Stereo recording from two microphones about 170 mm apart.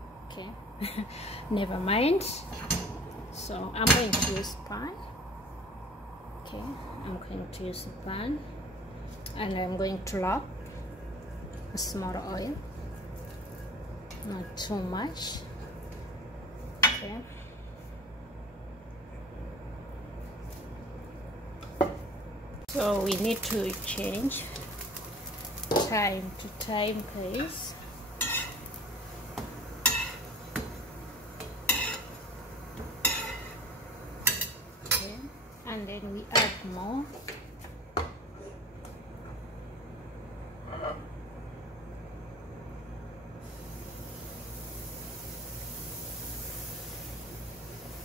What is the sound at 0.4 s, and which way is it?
A woman's voice, 35° left (ahead or behind).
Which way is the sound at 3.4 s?
40° left (ahead or behind).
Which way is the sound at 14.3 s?
25° left (ahead or behind).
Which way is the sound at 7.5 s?
35° left (ahead or behind).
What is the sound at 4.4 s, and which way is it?
A woman's voice, 20° left (ahead or behind).